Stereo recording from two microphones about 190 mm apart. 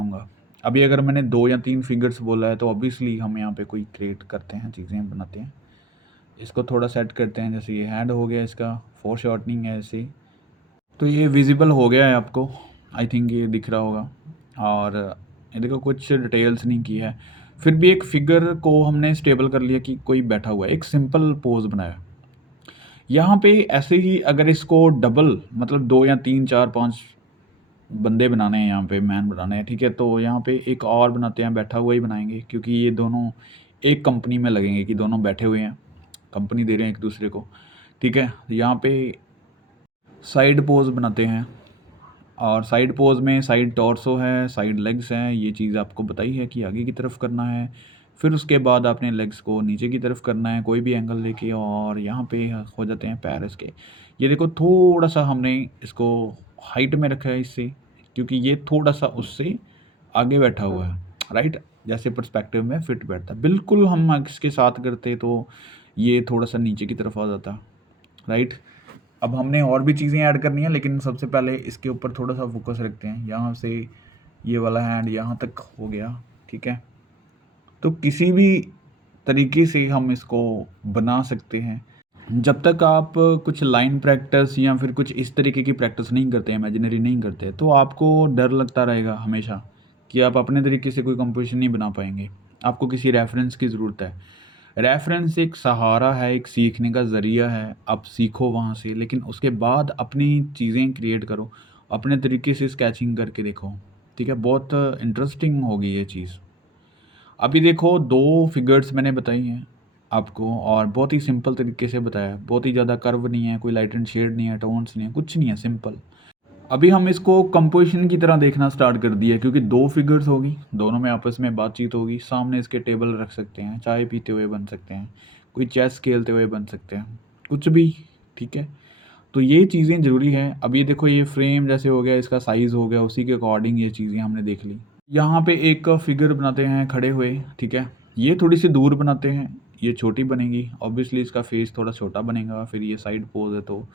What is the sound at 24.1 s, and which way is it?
Speech, 25° right (ahead or behind).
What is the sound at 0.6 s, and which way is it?
Speech, 20° right (ahead or behind).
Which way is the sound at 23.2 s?
25° right (ahead or behind).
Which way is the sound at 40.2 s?
25° right (ahead or behind).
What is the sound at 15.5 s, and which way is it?
Speech, 25° right (ahead or behind).